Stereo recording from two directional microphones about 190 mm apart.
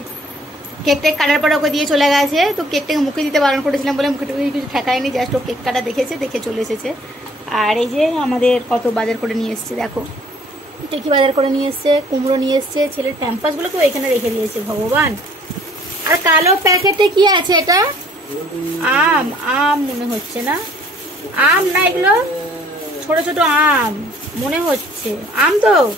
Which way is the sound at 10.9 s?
25° right (ahead or behind).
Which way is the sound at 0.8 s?
Centre (ahead or behind).